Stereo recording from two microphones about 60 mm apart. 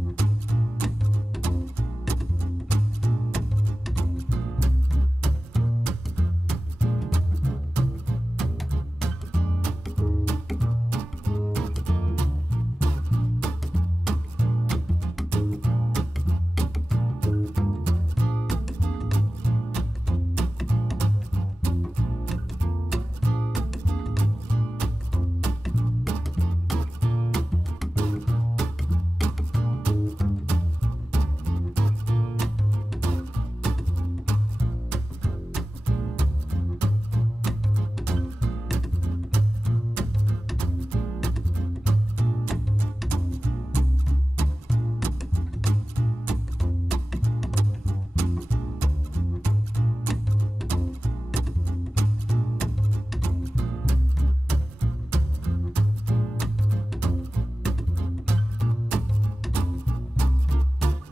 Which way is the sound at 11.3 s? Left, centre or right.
Centre.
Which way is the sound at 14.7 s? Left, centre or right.
Centre.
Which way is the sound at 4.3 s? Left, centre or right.
Centre.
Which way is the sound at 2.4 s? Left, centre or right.
Left.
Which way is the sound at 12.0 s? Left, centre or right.
Left.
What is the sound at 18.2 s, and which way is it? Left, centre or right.
Music, centre.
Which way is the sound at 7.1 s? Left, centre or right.
Centre.